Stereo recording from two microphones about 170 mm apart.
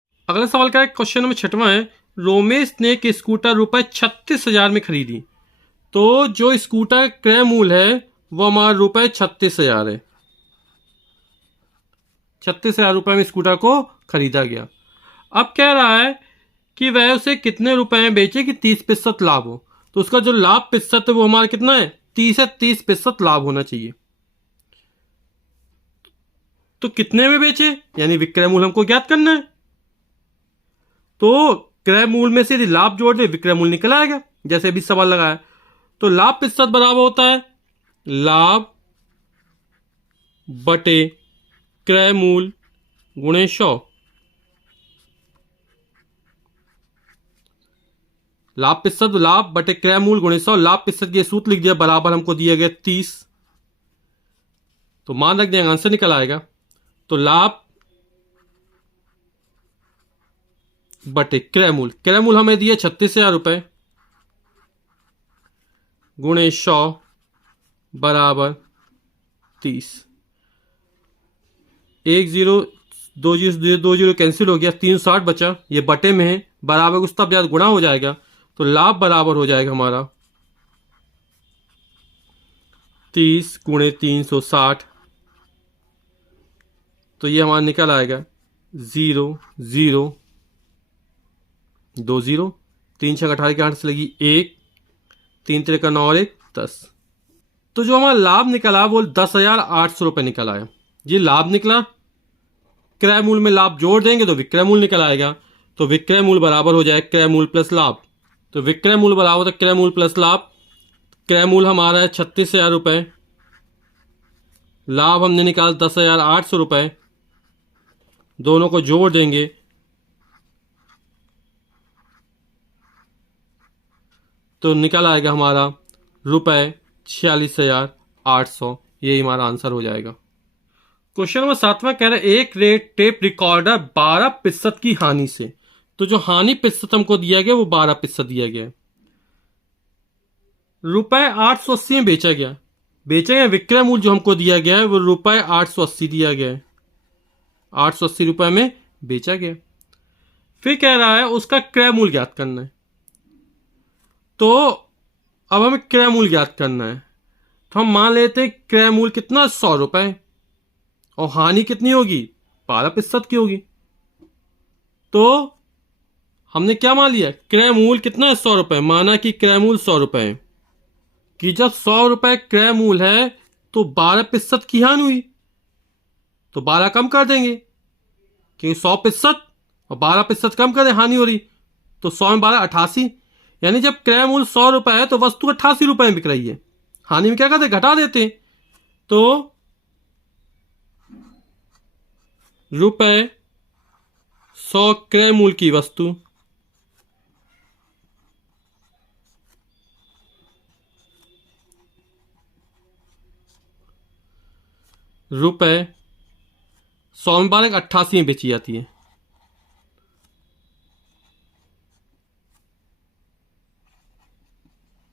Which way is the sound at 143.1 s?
15° right (ahead or behind).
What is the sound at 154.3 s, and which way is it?
Speech, 20° right (ahead or behind).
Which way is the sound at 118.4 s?
30° right (ahead or behind).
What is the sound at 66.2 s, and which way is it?
Speech, 25° right (ahead or behind).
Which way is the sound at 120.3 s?
20° left (ahead or behind).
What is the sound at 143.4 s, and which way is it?
Speech, 15° right (ahead or behind).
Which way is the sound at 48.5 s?
25° right (ahead or behind).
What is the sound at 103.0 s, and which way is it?
A man's voice, 25° right (ahead or behind).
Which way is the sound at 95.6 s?
20° right (ahead or behind).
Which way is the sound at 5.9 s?
25° right (ahead or behind).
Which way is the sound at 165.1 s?
20° right (ahead or behind).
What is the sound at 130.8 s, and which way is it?
Speech, 5° right (ahead or behind).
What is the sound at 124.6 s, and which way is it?
Speech, 25° right (ahead or behind).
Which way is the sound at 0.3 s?
5° right (ahead or behind).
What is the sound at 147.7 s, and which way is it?
Speech, 25° right (ahead or behind).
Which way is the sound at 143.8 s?
25° right (ahead or behind).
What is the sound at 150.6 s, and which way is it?
Speech, 10° right (ahead or behind).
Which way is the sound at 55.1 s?
25° right (ahead or behind).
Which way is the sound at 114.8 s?
30° right (ahead or behind).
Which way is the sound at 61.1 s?
30° right (ahead or behind).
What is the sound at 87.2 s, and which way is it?
Speech, 25° right (ahead or behind).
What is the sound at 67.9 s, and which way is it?
Speech, 25° right (ahead or behind).